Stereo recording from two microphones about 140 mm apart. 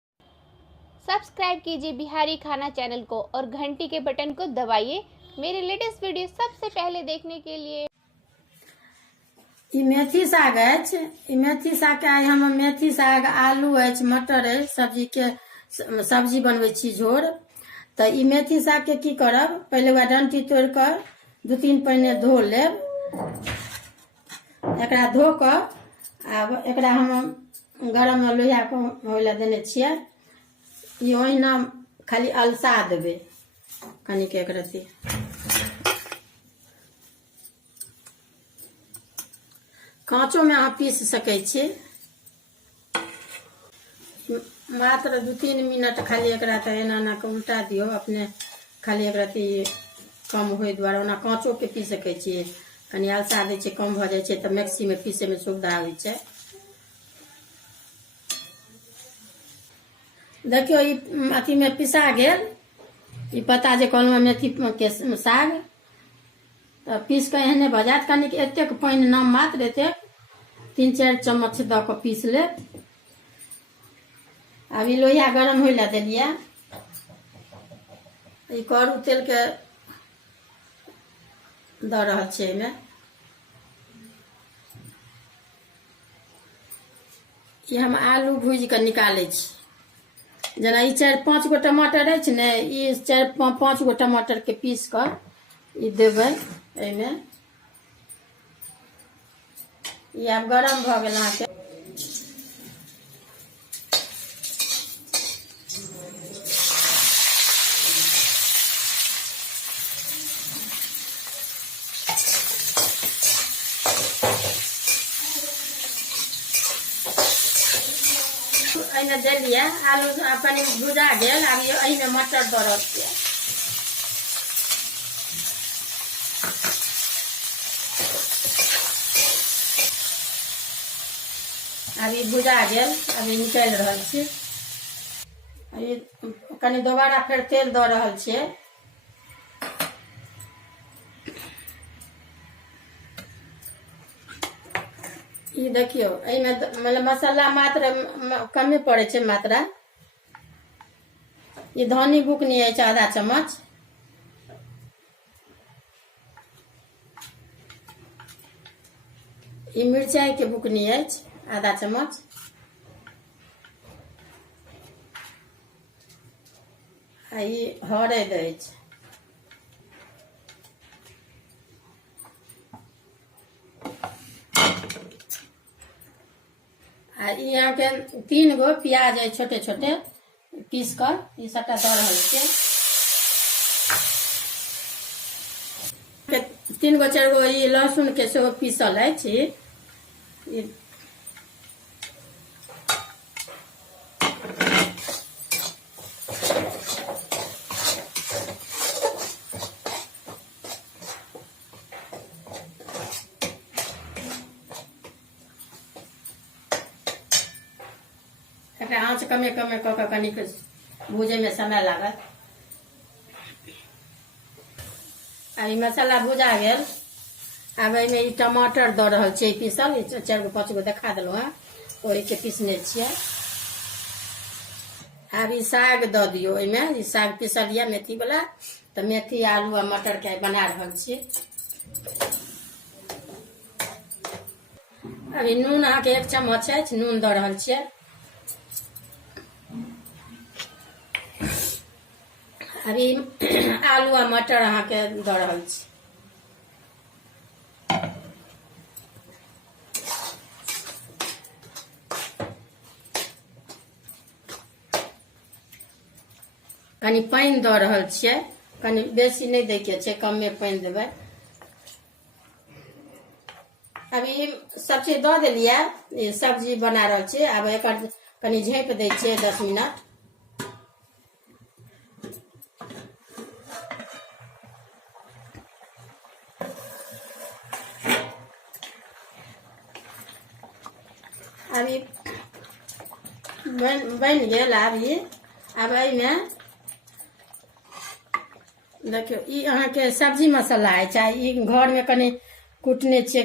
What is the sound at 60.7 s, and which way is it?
A woman's voice, 70° left (ahead or behind).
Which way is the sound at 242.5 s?
90° left.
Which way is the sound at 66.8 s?
55° left (ahead or behind).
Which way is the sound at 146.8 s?
75° left (ahead or behind).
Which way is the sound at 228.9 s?
90° left.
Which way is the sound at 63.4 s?
60° left (ahead or behind).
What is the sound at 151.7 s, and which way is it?
A woman's voice, 50° left (ahead or behind).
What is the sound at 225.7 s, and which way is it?
A woman's voice, 90° left.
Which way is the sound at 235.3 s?
90° left.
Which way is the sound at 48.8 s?
90° left.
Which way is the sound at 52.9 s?
90° left.